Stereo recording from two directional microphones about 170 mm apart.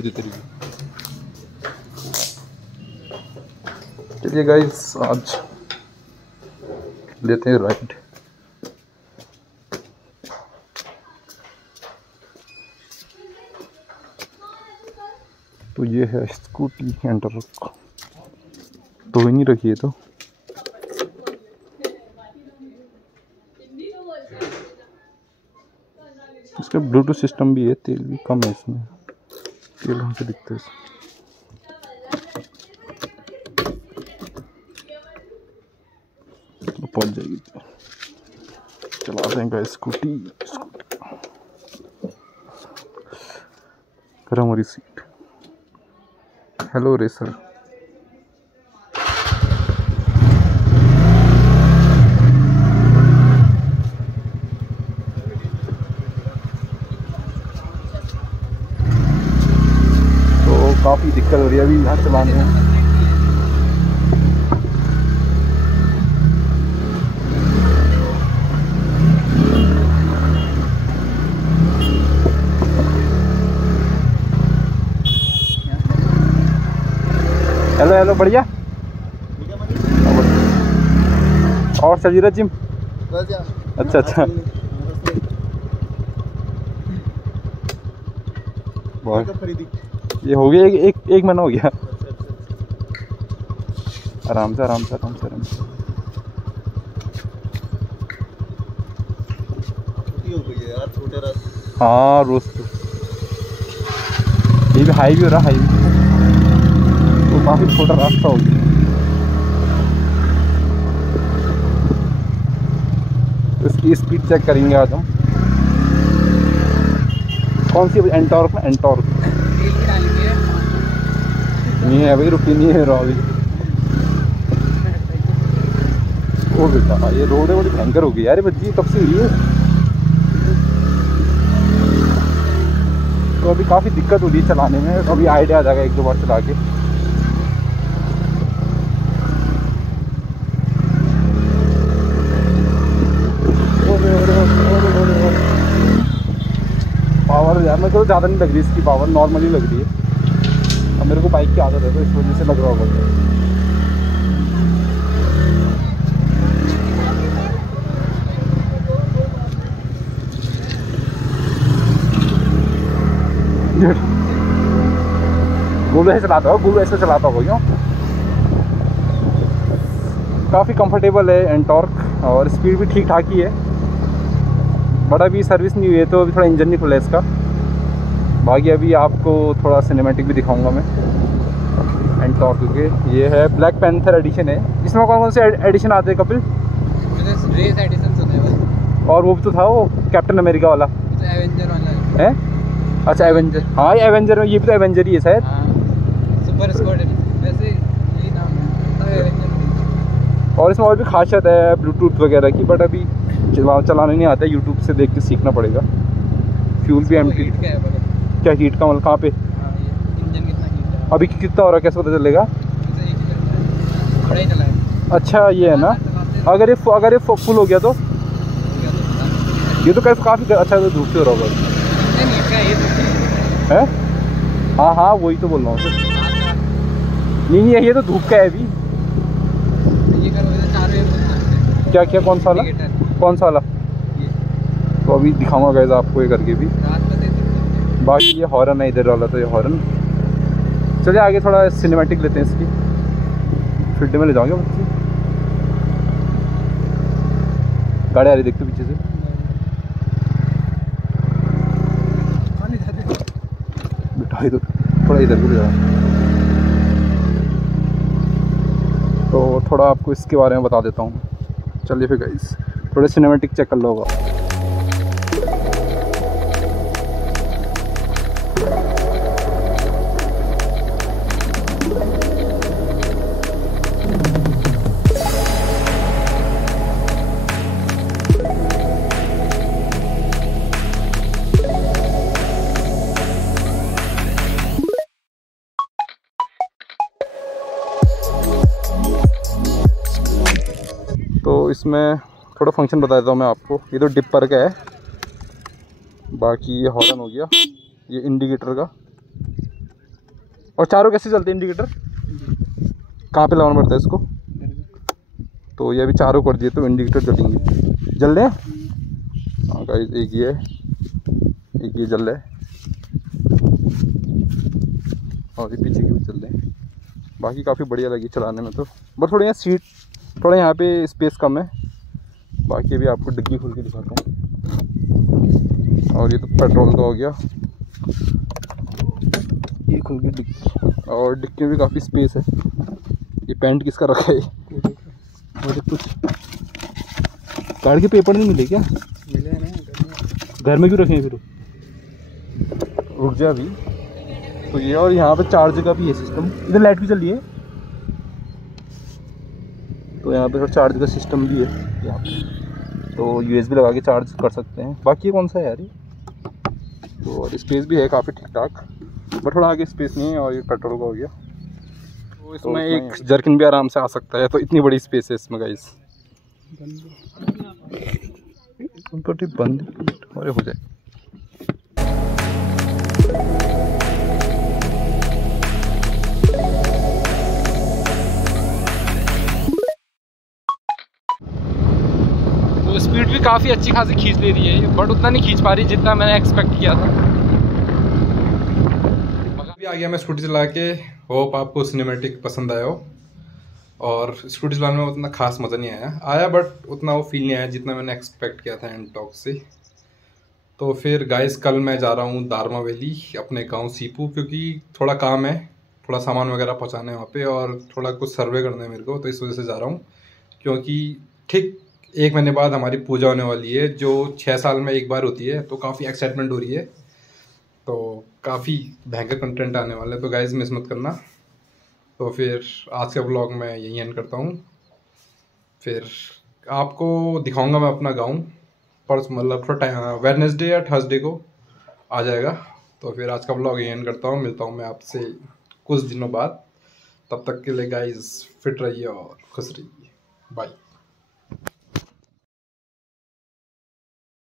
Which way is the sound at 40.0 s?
Centre (ahead or behind).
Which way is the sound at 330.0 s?
30° left (ahead or behind).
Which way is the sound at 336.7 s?
Centre (ahead or behind).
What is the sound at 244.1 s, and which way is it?
Speech, centre (ahead or behind).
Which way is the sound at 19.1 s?
5° left (ahead or behind).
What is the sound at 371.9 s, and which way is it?
Music, centre (ahead or behind).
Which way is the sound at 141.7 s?
20° left (ahead or behind).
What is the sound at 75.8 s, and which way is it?
Vehicle, 35° left (ahead or behind).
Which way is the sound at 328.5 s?
20° left (ahead or behind).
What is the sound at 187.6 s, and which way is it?
Vehicle, 60° left (ahead or behind).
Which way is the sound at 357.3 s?
25° left (ahead or behind).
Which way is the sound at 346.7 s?
20° left (ahead or behind).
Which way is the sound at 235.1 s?
Centre (ahead or behind).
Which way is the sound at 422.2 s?
15° left (ahead or behind).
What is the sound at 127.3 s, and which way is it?
Speech, centre (ahead or behind).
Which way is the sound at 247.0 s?
20° left (ahead or behind).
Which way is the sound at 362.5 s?
10° left (ahead or behind).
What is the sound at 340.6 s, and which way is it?
Speech, 40° left (ahead or behind).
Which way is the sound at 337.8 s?
40° left (ahead or behind).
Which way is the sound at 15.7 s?
Centre (ahead or behind).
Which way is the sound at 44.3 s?
Centre (ahead or behind).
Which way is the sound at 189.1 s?
Centre (ahead or behind).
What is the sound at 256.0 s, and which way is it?
Vehicle, 20° left (ahead or behind).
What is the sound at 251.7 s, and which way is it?
Vehicle, 20° left (ahead or behind).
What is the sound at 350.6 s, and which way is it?
Speech, 15° left (ahead or behind).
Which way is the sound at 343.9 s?
60° left (ahead or behind).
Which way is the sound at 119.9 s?
35° left (ahead or behind).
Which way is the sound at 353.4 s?
20° left (ahead or behind).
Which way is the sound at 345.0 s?
35° left (ahead or behind).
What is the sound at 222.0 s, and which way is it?
Vehicle, 65° left (ahead or behind).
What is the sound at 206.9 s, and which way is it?
Speech, centre (ahead or behind).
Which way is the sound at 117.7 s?
Centre (ahead or behind).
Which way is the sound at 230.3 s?
35° left (ahead or behind).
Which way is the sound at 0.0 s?
35° left (ahead or behind).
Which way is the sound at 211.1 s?
Centre (ahead or behind).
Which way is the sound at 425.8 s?
15° left (ahead or behind).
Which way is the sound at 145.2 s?
35° left (ahead or behind).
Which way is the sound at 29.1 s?
10° right (ahead or behind).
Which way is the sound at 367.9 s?
30° right (ahead or behind).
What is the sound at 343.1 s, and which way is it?
Speech, 45° left (ahead or behind).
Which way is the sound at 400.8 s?
15° left (ahead or behind).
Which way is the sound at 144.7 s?
20° left (ahead or behind).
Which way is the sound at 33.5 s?
15° right (ahead or behind).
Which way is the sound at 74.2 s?
20° left (ahead or behind).